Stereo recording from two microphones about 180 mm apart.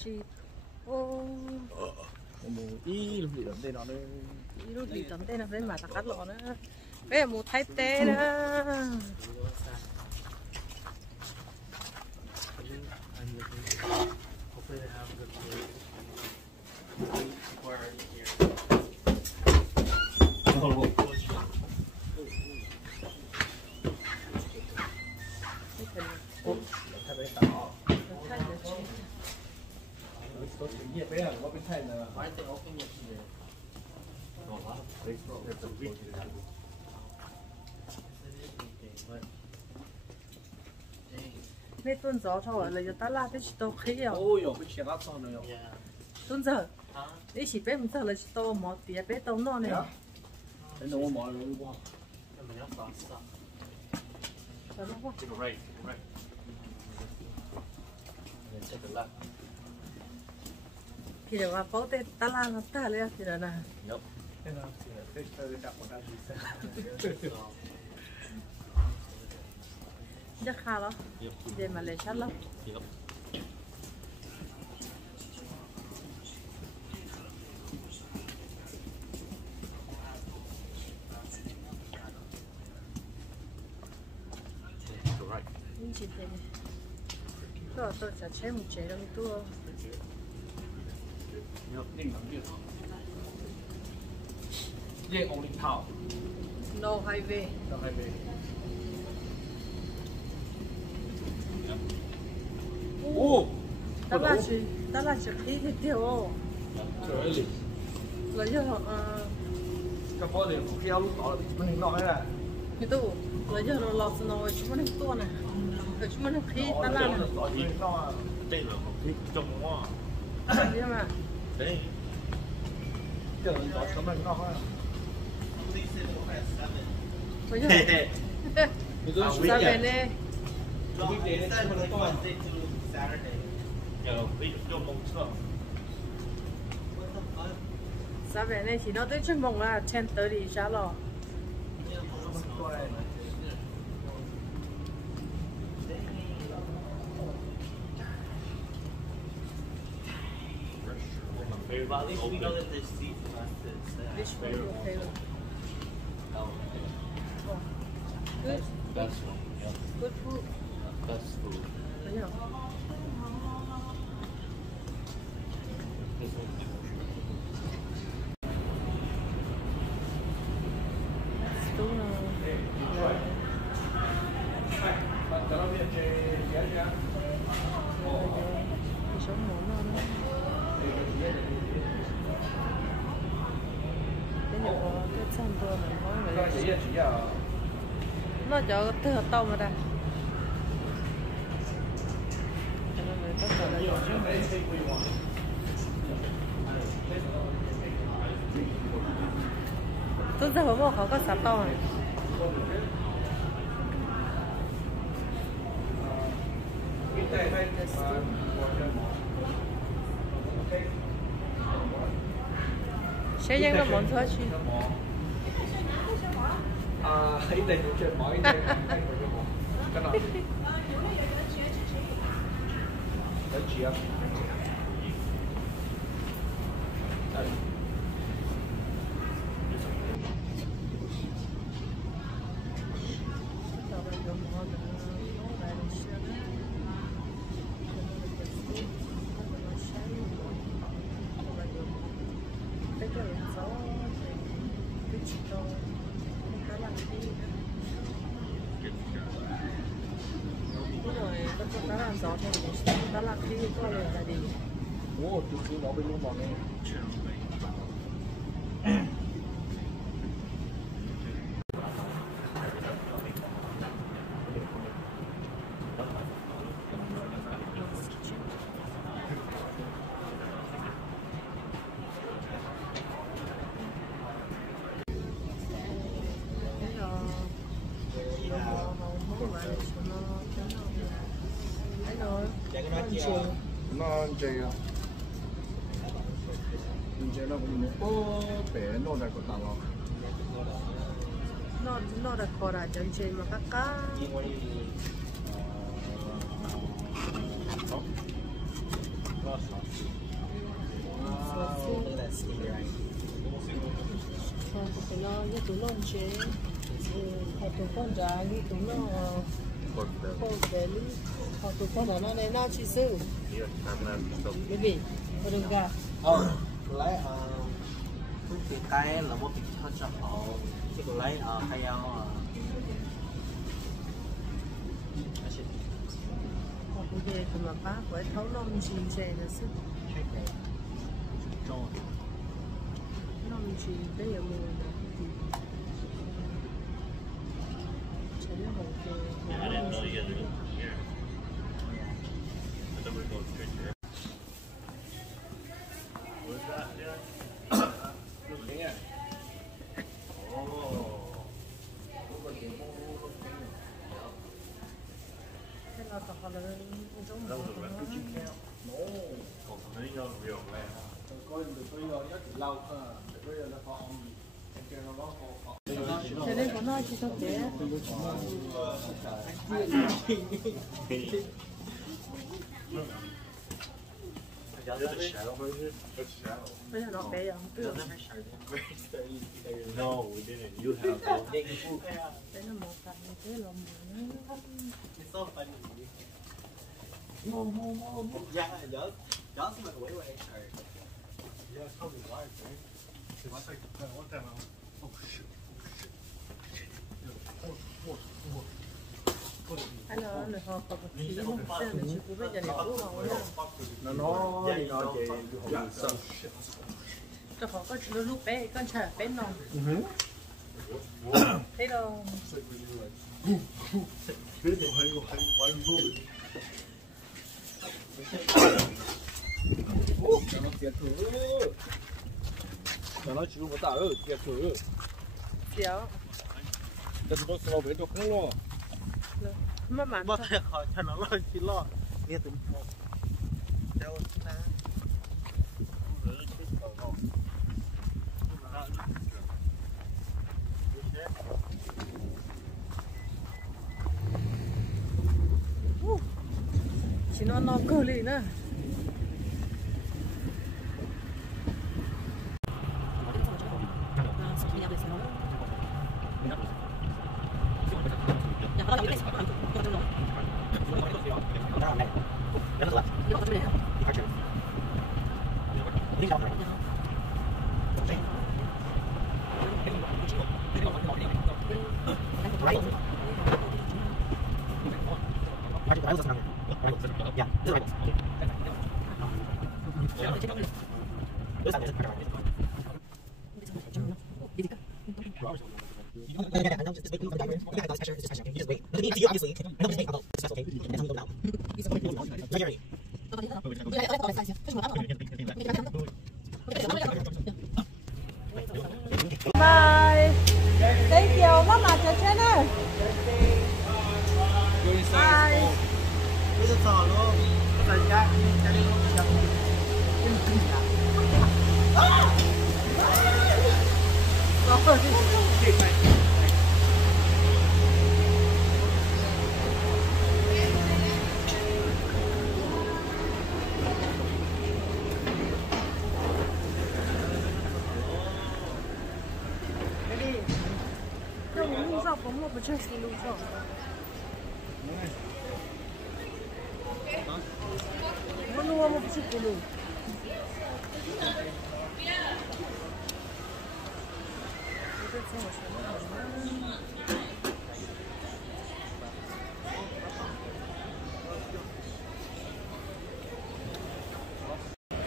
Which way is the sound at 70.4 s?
10° left (ahead or behind).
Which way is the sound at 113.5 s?
Centre (ahead or behind).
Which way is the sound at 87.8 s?
10° left (ahead or behind).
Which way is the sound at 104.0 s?
15° right (ahead or behind).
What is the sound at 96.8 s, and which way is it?
A woman's voice, 10° right (ahead or behind).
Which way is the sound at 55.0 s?
10° left (ahead or behind).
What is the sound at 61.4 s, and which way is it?
Speech, 15° left (ahead or behind).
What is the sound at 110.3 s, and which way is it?
Speech, 20° left (ahead or behind).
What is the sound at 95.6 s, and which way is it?
Speech, 10° left (ahead or behind).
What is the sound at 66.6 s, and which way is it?
Speech, 10° left (ahead or behind).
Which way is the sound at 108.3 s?
10° right (ahead or behind).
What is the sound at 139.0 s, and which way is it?
Speech, 10° left (ahead or behind).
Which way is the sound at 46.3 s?
10° left (ahead or behind).